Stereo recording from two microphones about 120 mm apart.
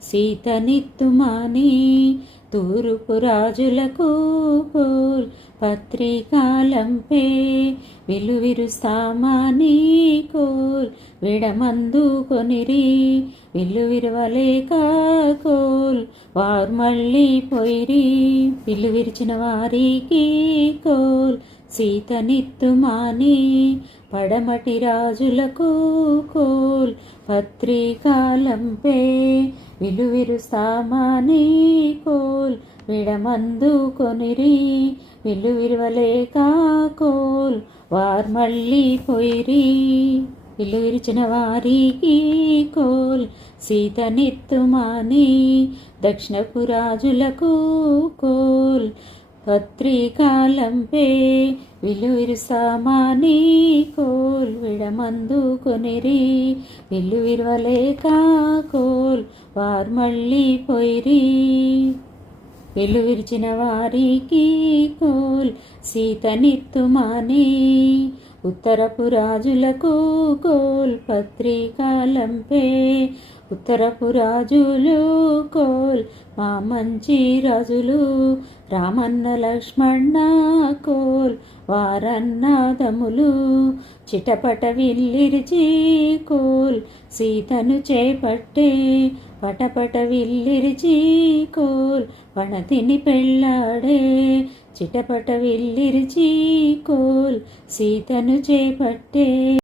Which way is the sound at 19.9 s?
50° left (ahead or behind).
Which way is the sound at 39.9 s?
55° left (ahead or behind).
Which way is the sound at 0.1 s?
50° left (ahead or behind).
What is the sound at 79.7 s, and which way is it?
Female singing, 55° left (ahead or behind).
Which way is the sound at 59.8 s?
50° left (ahead or behind).